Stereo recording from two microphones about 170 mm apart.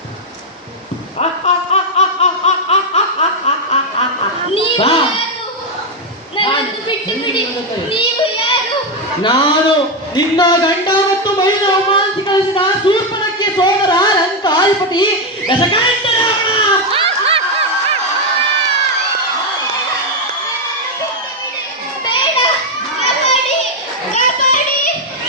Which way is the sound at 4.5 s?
35° left (ahead or behind).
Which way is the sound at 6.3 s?
30° left (ahead or behind).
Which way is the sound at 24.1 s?
50° left (ahead or behind).